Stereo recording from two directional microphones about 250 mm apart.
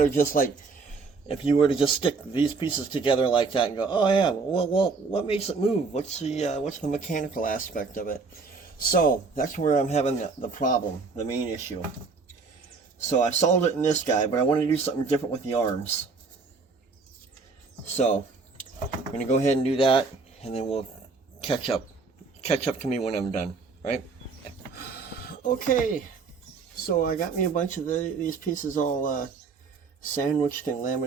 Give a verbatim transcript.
They're just like, if you were to just stick these pieces together like that and go, oh yeah, well, well what makes it move? What's the uh, what's the mechanical aspect of it? So that's where I'm having the, the problem, the main issue. So I solved it in this guy, but I want to do something different with the arms. So I'm going to go ahead and do that, and then we'll catch up. Catch up to me when I'm done, right? Okay, so I got me a bunch of the, these pieces all uh, sandwiched and laminated.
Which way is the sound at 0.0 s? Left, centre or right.
Left.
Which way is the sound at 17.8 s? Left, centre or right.
Left.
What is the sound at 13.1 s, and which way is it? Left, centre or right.
Speech, left.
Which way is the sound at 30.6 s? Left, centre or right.
Left.